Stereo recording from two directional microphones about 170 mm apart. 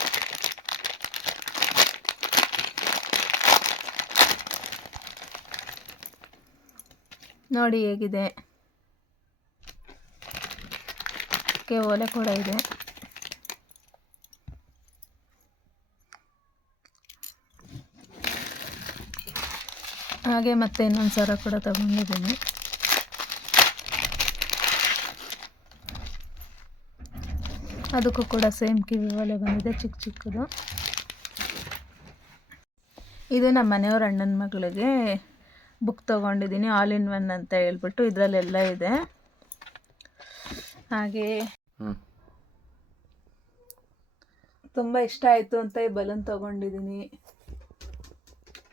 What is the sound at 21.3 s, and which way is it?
Speech, 5° left (ahead or behind).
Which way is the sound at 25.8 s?
10° left (ahead or behind).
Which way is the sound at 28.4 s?
20° left (ahead or behind).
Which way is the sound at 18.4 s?
60° left (ahead or behind).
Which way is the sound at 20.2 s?
20° left (ahead or behind).